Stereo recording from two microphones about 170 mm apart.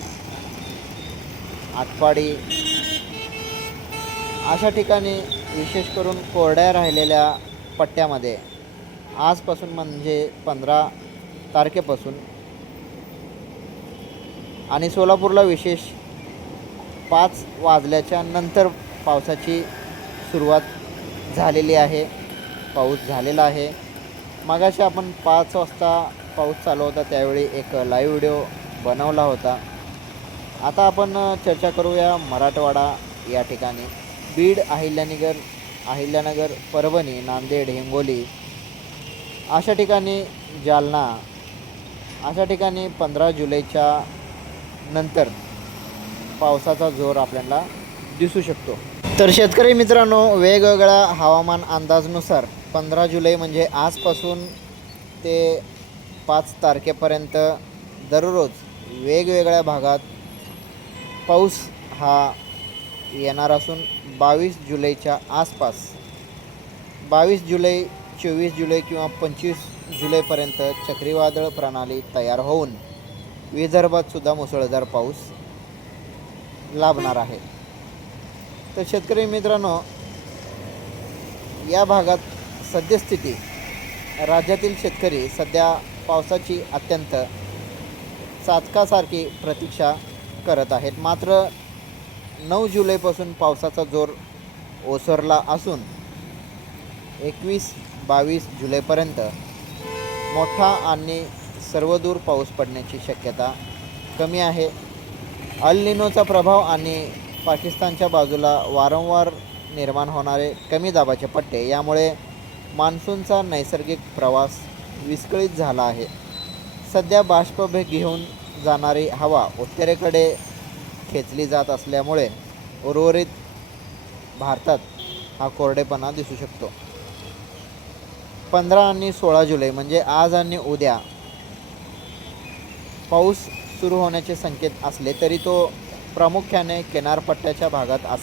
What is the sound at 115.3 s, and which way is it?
Speech, 40° right (ahead or behind).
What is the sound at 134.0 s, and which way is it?
Speech, 40° right (ahead or behind).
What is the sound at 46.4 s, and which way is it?
Speech, 35° right (ahead or behind).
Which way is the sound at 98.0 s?
45° right (ahead or behind).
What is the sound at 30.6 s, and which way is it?
Speech, 40° right (ahead or behind).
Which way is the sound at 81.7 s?
40° right (ahead or behind).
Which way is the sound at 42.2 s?
35° right (ahead or behind).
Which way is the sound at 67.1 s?
45° right (ahead or behind).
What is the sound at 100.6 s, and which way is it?
Speech, 40° right (ahead or behind).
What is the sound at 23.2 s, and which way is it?
Speech, 35° right (ahead or behind).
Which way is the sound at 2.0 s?
40° right (ahead or behind).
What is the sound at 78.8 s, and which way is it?
Speech, 40° right (ahead or behind).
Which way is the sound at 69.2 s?
40° right (ahead or behind).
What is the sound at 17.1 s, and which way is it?
Speech, 40° right (ahead or behind).